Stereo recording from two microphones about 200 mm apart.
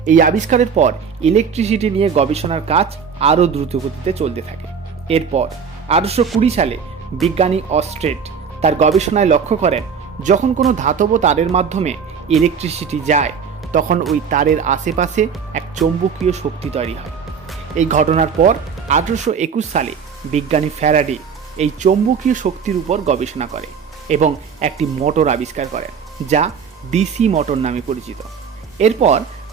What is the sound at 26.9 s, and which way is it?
Speech, 35° right (ahead or behind).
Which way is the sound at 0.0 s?
40° right (ahead or behind).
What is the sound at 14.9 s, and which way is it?
Speech, 35° right (ahead or behind).